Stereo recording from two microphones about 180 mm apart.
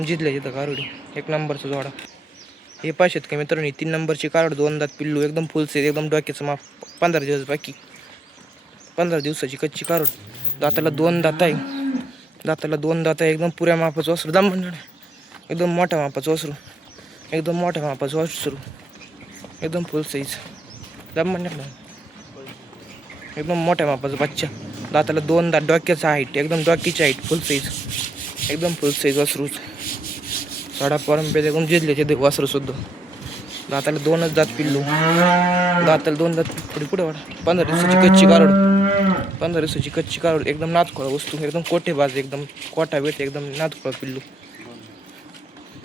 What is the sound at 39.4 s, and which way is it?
Speech, centre (ahead or behind).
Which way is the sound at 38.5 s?
35° right (ahead or behind).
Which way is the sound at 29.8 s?
55° left (ahead or behind).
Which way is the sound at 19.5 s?
Centre (ahead or behind).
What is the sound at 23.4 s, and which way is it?
Speech, 5° right (ahead or behind).